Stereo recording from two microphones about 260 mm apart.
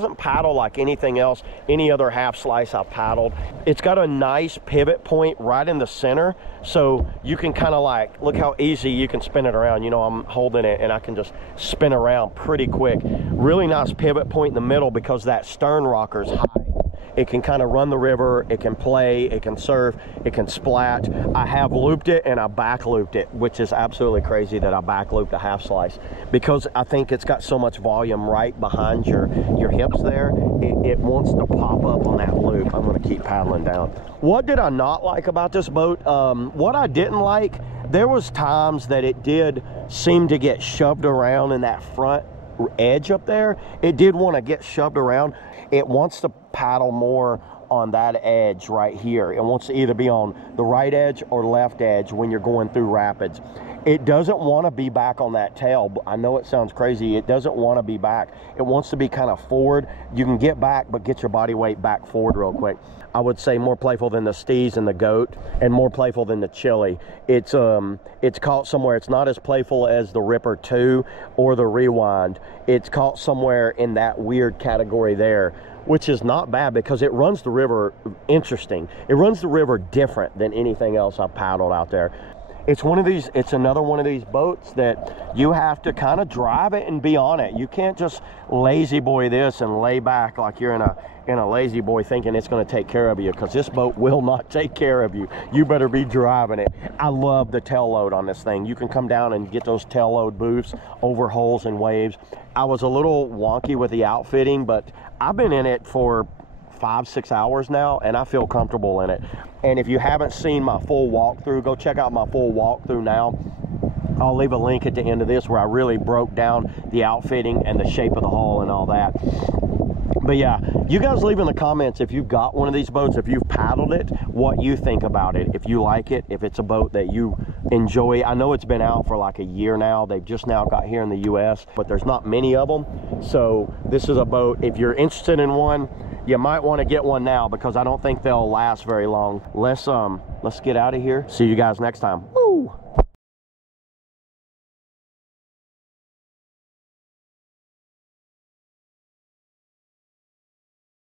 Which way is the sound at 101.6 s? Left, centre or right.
Centre.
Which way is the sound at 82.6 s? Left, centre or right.
Centre.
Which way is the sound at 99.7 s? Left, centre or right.
Left.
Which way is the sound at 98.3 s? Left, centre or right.
Centre.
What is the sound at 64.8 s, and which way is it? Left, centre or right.
Speech, centre.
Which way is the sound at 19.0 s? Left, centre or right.
Centre.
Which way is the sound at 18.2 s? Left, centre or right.
Left.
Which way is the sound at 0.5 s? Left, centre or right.
Centre.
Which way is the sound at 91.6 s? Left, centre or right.
Centre.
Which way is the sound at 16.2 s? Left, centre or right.
Centre.